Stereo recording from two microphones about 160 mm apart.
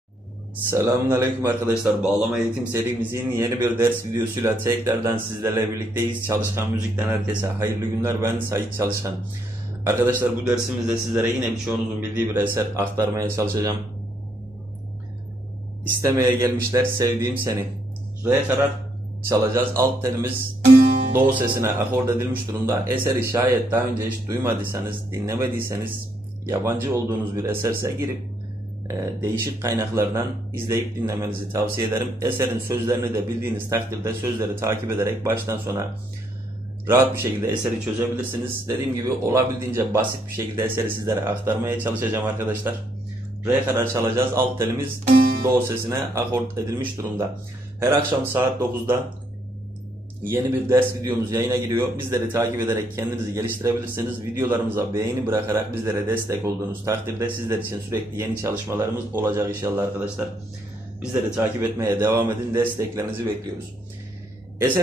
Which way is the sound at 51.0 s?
20° right (ahead or behind).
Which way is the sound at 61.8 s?
20° right (ahead or behind).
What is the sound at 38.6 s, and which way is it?
A man's voice, 20° right (ahead or behind).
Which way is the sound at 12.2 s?
15° right (ahead or behind).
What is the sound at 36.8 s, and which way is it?
Speech, 15° right (ahead or behind).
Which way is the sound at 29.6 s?
15° right (ahead or behind).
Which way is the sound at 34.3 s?
20° right (ahead or behind).